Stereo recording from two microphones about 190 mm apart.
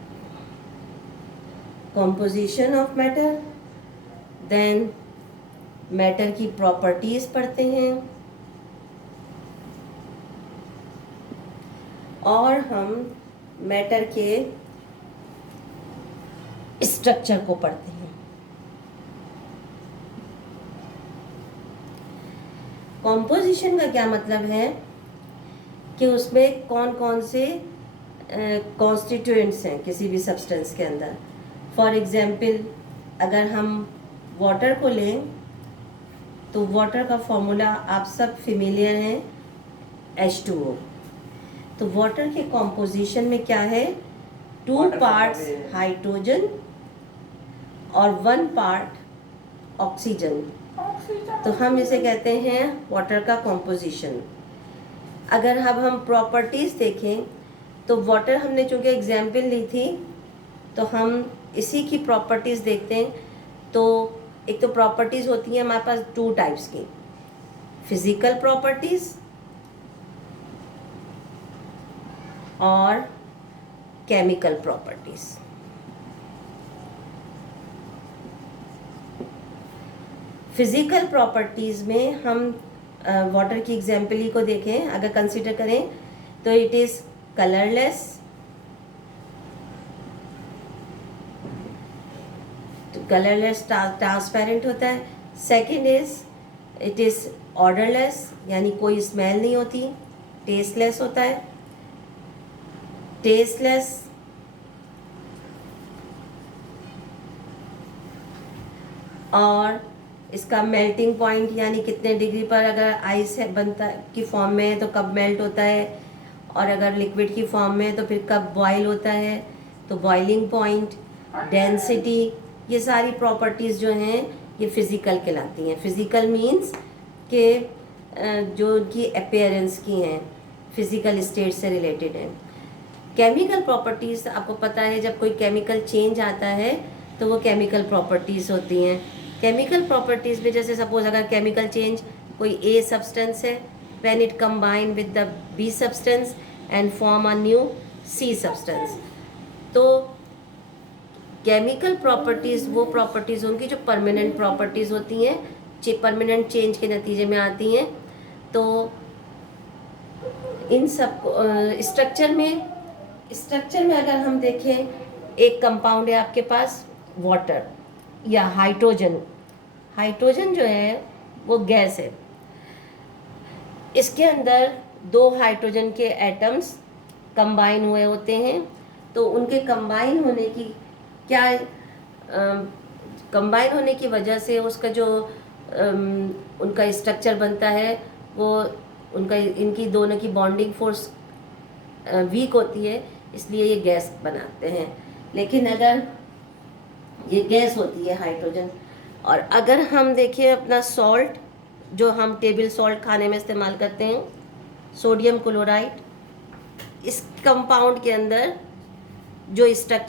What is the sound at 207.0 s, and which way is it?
A woman's voice, 55° left (ahead or behind).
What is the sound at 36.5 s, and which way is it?
A woman's voice, 65° left (ahead or behind).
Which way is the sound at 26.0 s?
60° left (ahead or behind).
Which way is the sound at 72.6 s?
60° left (ahead or behind).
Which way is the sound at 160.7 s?
60° left (ahead or behind).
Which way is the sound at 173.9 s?
60° left (ahead or behind).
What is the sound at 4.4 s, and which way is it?
A woman's voice, 60° left (ahead or behind).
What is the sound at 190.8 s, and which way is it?
A woman's voice, 65° left (ahead or behind).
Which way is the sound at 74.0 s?
60° left (ahead or behind).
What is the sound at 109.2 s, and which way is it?
A woman's voice, 60° left (ahead or behind).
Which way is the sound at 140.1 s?
60° left (ahead or behind).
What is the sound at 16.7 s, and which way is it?
A woman's voice, 55° left (ahead or behind).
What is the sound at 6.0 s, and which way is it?
A woman's voice, 60° left (ahead or behind).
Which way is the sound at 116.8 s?
60° left (ahead or behind).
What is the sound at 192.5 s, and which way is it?
A woman's voice, 60° left (ahead or behind).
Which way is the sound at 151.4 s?
60° left (ahead or behind).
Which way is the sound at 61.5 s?
60° left (ahead or behind).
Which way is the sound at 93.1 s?
60° left (ahead or behind).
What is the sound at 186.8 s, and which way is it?
A woman's voice, 55° left (ahead or behind).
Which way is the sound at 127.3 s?
60° left (ahead or behind).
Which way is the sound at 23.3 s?
60° left (ahead or behind).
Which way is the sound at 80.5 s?
60° left (ahead or behind).